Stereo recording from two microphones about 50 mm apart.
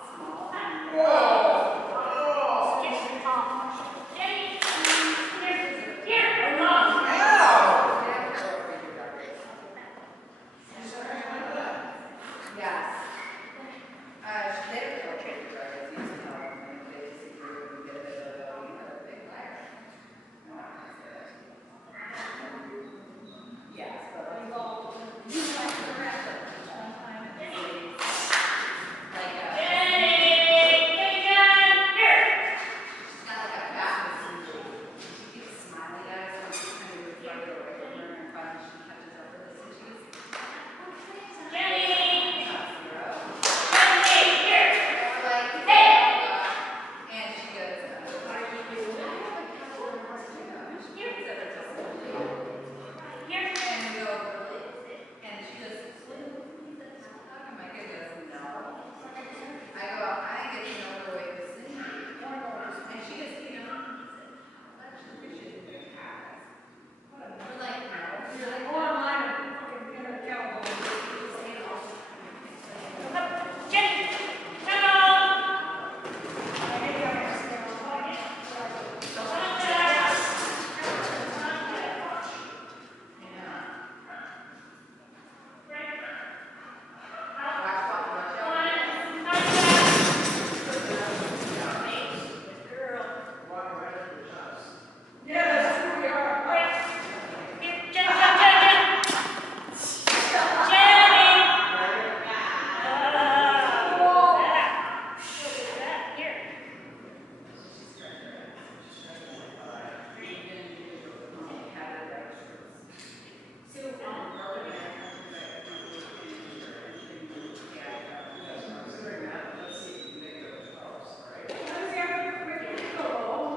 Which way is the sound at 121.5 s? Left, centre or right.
Centre.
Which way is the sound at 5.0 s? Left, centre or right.
Centre.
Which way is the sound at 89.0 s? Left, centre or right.
Centre.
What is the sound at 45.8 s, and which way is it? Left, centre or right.
Ping, centre.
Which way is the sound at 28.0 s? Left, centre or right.
Centre.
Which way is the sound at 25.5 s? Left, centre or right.
Centre.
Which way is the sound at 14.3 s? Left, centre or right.
Centre.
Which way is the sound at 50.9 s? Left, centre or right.
Centre.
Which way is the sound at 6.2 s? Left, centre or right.
Centre.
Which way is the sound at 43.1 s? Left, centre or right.
Centre.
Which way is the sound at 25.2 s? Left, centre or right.
Centre.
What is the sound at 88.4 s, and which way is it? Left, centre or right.
Music, centre.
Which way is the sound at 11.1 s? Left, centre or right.
Centre.